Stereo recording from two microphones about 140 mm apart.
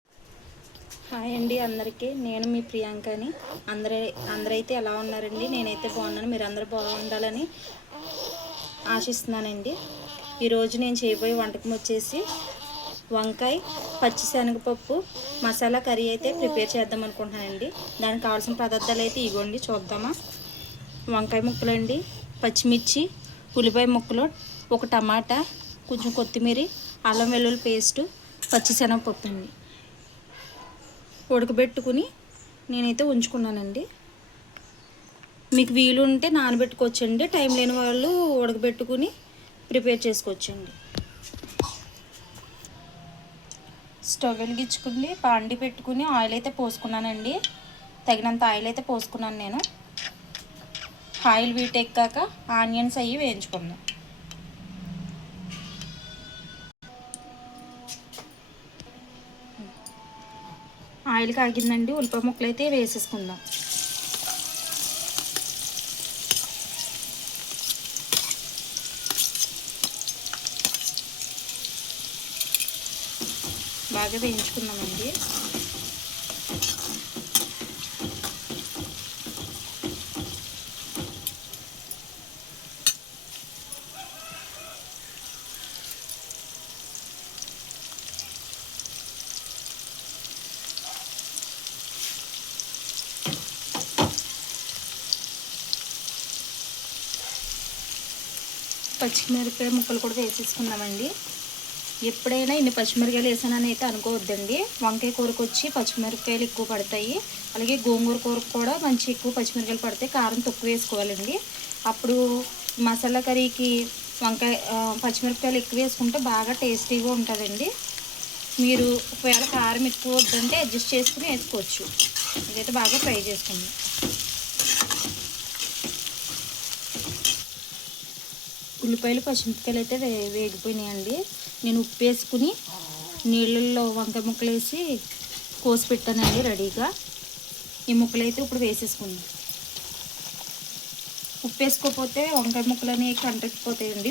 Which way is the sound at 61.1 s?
25° left (ahead or behind).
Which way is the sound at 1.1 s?
50° left (ahead or behind).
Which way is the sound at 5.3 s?
50° right (ahead or behind).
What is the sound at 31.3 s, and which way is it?
Speech, 50° left (ahead or behind).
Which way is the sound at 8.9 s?
55° left (ahead or behind).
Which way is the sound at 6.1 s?
50° left (ahead or behind).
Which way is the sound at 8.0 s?
55° right (ahead or behind).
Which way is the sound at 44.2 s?
25° left (ahead or behind).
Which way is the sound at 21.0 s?
50° left (ahead or behind).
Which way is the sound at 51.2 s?
30° left (ahead or behind).